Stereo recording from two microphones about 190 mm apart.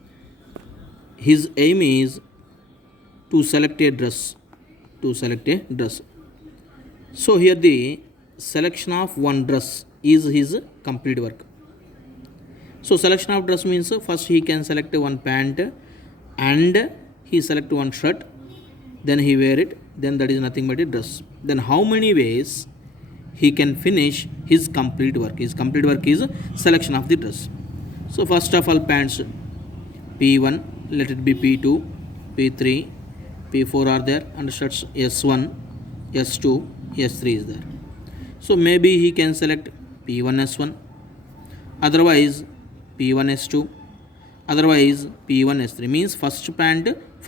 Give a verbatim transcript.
His aim is to select a dress. To select a dress. So here the selection of one dress is his complete work. So selection of dress means first he can select one pant and he select one shirt, then he wear it, then that is nothing but a dress. Then how many ways he can finish his complete work? His complete work is selection of the dress. So first of all, pants P one, let it be P two, P three, P four are there, and shirts S one, S two, S three is there. So maybe he can select P one S one, otherwise P one S two, otherwise P one S three, means first pant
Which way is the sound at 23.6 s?
50° left (ahead or behind).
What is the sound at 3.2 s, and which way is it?
A man's voice, 50° left (ahead or behind).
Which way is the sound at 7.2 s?
50° left (ahead or behind).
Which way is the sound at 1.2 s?
50° left (ahead or behind).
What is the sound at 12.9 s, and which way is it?
A man's voice, 50° left (ahead or behind).